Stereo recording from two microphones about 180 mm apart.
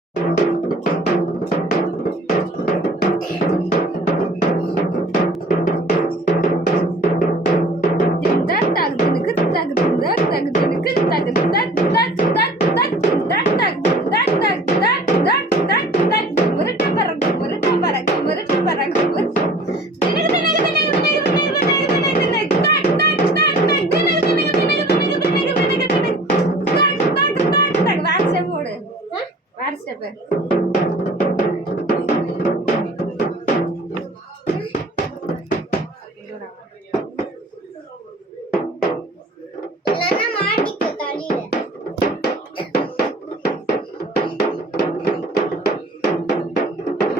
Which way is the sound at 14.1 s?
65° left (ahead or behind).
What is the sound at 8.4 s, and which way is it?
Music, 55° left (ahead or behind).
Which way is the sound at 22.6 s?
65° left (ahead or behind).